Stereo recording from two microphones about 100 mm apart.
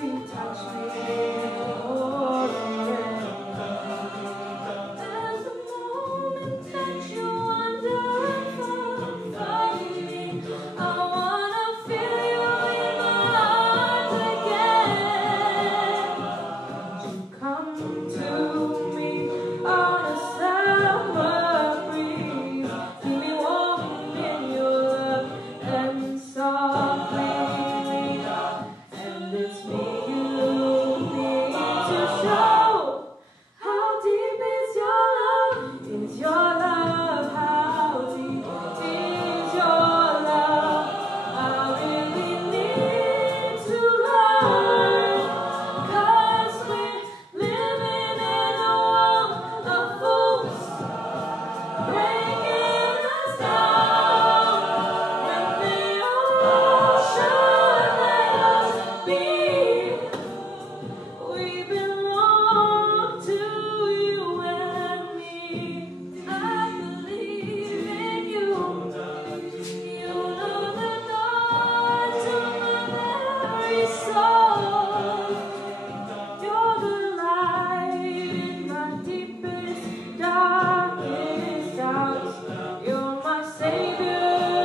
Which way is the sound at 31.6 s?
Centre (ahead or behind).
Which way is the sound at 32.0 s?
Centre (ahead or behind).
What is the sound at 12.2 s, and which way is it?
A capella, centre (ahead or behind).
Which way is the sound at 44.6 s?
20° left (ahead or behind).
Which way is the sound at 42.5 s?
Centre (ahead or behind).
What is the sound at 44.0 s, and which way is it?
A capella, centre (ahead or behind).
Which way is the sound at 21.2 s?
Centre (ahead or behind).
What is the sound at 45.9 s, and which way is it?
A capella, centre (ahead or behind).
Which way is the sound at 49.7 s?
Centre (ahead or behind).